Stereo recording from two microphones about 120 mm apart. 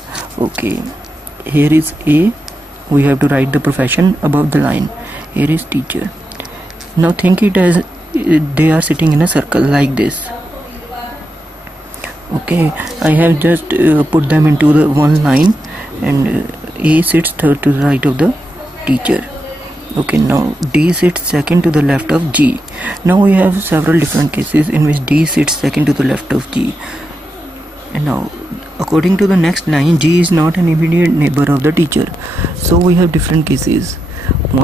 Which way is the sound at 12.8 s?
10° right (ahead or behind).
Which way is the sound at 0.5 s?
15° right (ahead or behind).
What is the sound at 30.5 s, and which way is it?
Speech, 15° right (ahead or behind).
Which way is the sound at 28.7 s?
Centre (ahead or behind).